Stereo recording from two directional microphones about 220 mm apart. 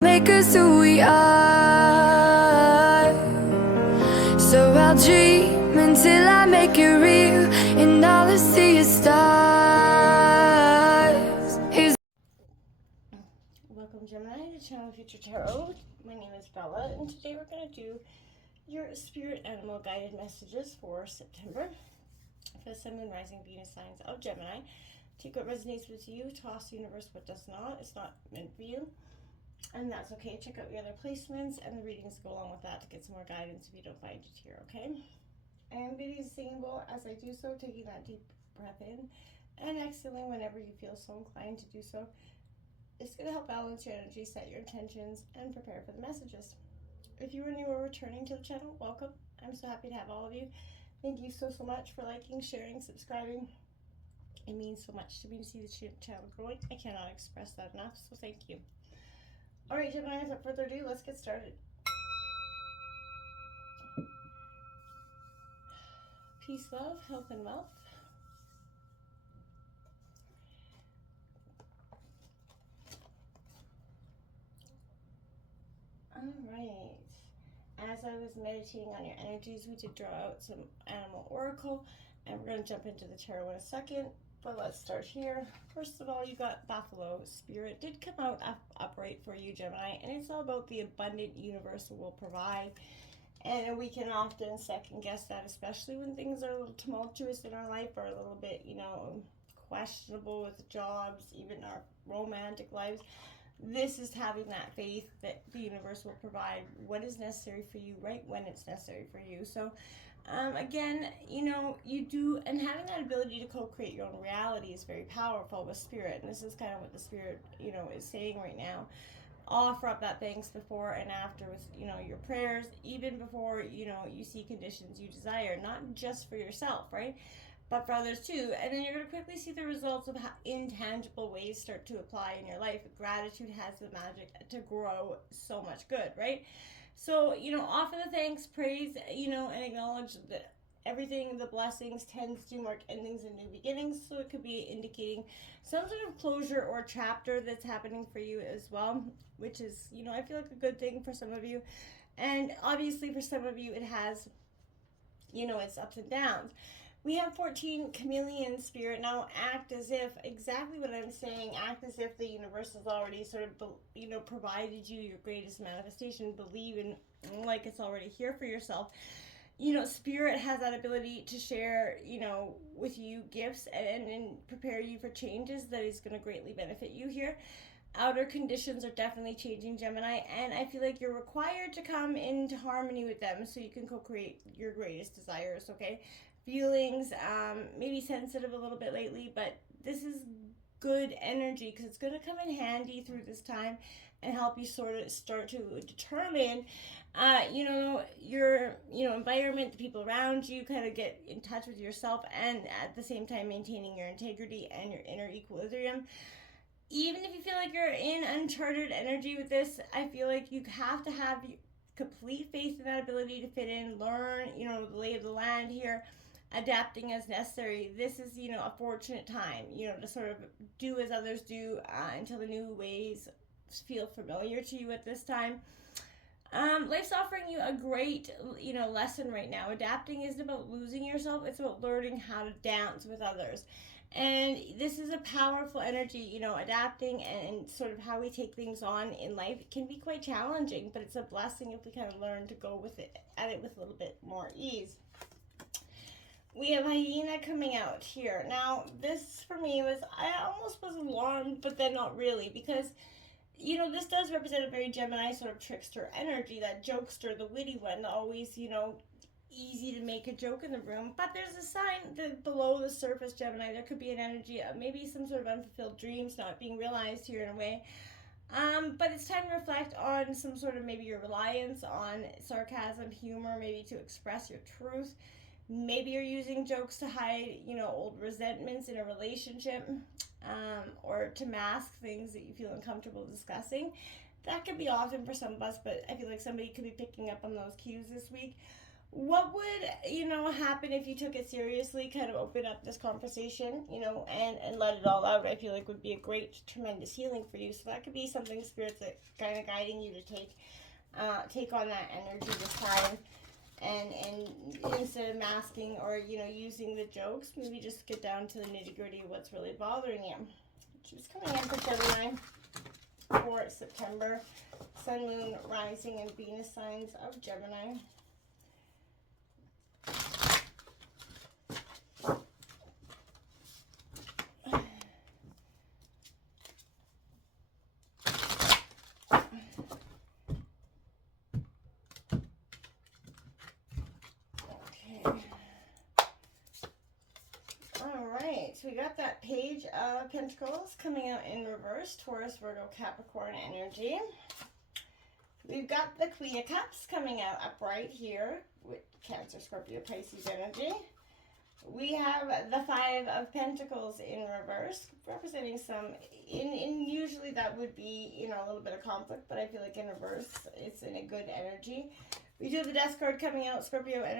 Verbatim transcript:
make us who we are. So I'll dream until I make it real, and all I see is stars. Is Welcome, Gemini, to Channel Future Tarot. My name is Bella, and today we're going to do your spirit animal guided messages for September for the Sun, Moon, Rising, Venus signs of Gemini. Take what resonates with you, toss the universe what does not. It's not meant for you, and that's okay. Check out your other placements and the readings go along with that to get some more guidance if you don't find it here, okay? I am getting single as I do so, taking that deep breath in and exhaling whenever you feel so inclined to do so. It's going to help balance your energy, set your intentions, and prepare for the messages. If you are new or returning to the channel, welcome. I'm so happy to have all of you. Thank you so, so much for liking, sharing, subscribing. It means so much to me to see the channel growing. I cannot express that enough, so thank you. All right, Gemini, without further ado, let's get started. Peace, love, health, and wealth. All right. As I was meditating on your energies, we did draw out some animal oracle, and we're going to jump into the tarot in a second. But let's start here. First of all, you got Buffalo. Spirit did come out up, upright for you, Gemini, and it's all about the abundant universe will provide. And we can often second guess that, especially when things are a little tumultuous in our life or a little bit, you know, questionable with jobs, even our romantic lives. This is having that faith that the universe will provide what is necessary for you right when it's necessary for you. So um, again, you know, you do, and having that ability to co-create your own reality is very powerful with spirit. And this is kind of what the spirit, you know, is saying right now. Offer up that thanks before and after with, you know, your prayers, even before, you know, you see conditions you desire, not just for yourself, right? But for others too. And then you're going to quickly see the results of how intangible ways start to apply in your life. Gratitude has the magic to grow so much good, right? So, you know, offer the thanks, praise, you know, and acknowledge that everything, the blessings tends to mark endings and new beginnings. So it could be indicating some sort of closure or chapter that's happening for you as well, which is, you know, I feel like a good thing for some of you. And obviously for some of you, it has, you know, its ups and downs. We have fourteen chameleon spirit. Now act as if, exactly what I'm saying, act as if the universe has already sort of, you know, provided you your greatest manifestation. Believe in, like it's already here for yourself. You know, spirit has that ability to share, you know, with you gifts and, and prepare you for changes that is going to greatly benefit you here. Outer conditions are definitely changing, Gemini, and I feel like you're required to come into harmony with them so you can co-create your greatest desires, okay? Feelings, um, maybe sensitive a little bit lately, but this is good energy, because it's going to come in handy through this time and help you sort of start to determine, uh, you know, your, you know, environment, the people around you, kind of get in touch with yourself, and at the same time maintaining your integrity and your inner equilibrium. Even if you feel like you're in uncharted energy with this, I feel like you have to have complete faith in that ability to fit in, learn, you know, the lay of the land here, adapting as necessary. This is, you know, a fortunate time, you know, to sort of do as others do uh, until the new ways feel familiar to you at this time. Um, life's offering you a great, you know, lesson right now. Adapting isn't about losing yourself. It's about learning how to dance with others. And this is a powerful energy, you know, adapting and sort of how we take things on in life can be quite challenging, but it's a blessing if we kind of learn to go with it, at it with a little bit more ease. We have hyena coming out here. Now, this for me was, I almost was alarmed, but then not really, because, you know, this does represent a very Gemini sort of trickster energy, that jokester, the witty one, always, you know, easy to make a joke in the room. But there's a sign that below the surface, Gemini, there could be an energy of maybe some sort of unfulfilled dreams not being realized here in a way. Um, but it's time to reflect on some sort of maybe your reliance on sarcasm, humor, maybe to express your truth. Maybe you're using jokes to hide, you know, old resentments in a relationship, um, or to mask things that you feel uncomfortable discussing. That could be often for some of us, but I feel like somebody could be picking up on those cues this week. What would, you know, happen if you took it seriously, kind of open up this conversation, you know, and, and let it all out? I feel like would be a great, tremendous healing for you. So that could be something spirits that kind of guiding you to take, uh, take on that energy this time. And and instead of masking or, you know, using the jokes, maybe just get down to the nitty-gritty of what's really bothering you. She's coming in for Gemini for September. Sun, Moon, Rising, and Venus signs of Gemini. So we got that Page of Pentacles coming out in reverse, Taurus, Virgo, Capricorn energy. We've got the Queen of Cups coming out upright here with Cancer, Scorpio, Pisces energy. We have the Five of Pentacles in reverse, representing some, in, in usually that would be, you know, a little bit of conflict, but I feel like in reverse, it's in a good energy. We do have the Death card coming out, Scorpio energy.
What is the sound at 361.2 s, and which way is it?
A woman's voice, 40° right (ahead or behind).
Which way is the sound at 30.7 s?
35° right (ahead or behind).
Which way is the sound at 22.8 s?
35° right (ahead or behind).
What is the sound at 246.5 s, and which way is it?
A woman's voice, 35° right (ahead or behind).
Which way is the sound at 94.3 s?
35° right (ahead or behind).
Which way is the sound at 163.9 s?
35° right (ahead or behind).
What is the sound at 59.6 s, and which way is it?
Speech, 35° right (ahead or behind).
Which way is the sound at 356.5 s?
35° right (ahead or behind).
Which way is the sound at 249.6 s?
35° right (ahead or behind).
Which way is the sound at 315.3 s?
35° right (ahead or behind).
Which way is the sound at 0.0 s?
Centre (ahead or behind).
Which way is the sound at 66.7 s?
40° right (ahead or behind).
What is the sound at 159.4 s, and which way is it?
A woman's voice, 35° right (ahead or behind).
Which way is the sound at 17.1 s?
25° right (ahead or behind).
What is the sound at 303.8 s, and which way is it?
Speech, 35° right (ahead or behind).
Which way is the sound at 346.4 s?
35° right (ahead or behind).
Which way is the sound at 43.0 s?
40° right (ahead or behind).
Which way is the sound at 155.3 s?
35° right (ahead or behind).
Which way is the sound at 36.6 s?
40° right (ahead or behind).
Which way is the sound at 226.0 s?
45° right (ahead or behind).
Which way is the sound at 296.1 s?
30° right (ahead or behind).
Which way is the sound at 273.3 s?
45° right (ahead or behind).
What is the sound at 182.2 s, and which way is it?
Speech, 45° right (ahead or behind).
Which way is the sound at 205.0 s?
40° right (ahead or behind).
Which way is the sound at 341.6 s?
35° right (ahead or behind).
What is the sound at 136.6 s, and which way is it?
Speech, 45° right (ahead or behind).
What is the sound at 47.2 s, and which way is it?
Speech, 35° right (ahead or behind).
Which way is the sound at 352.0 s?
35° right (ahead or behind).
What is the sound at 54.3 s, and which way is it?
Speech, 35° right (ahead or behind).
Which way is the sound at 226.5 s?
45° right (ahead or behind).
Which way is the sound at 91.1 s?
35° right (ahead or behind).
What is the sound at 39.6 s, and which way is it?
A woman's voice, 40° right (ahead or behind).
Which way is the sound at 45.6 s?
40° right (ahead or behind).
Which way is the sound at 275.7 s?
40° right (ahead or behind).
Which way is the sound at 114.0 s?
40° right (ahead or behind).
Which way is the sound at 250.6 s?
35° right (ahead or behind).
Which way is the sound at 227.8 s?
45° right (ahead or behind).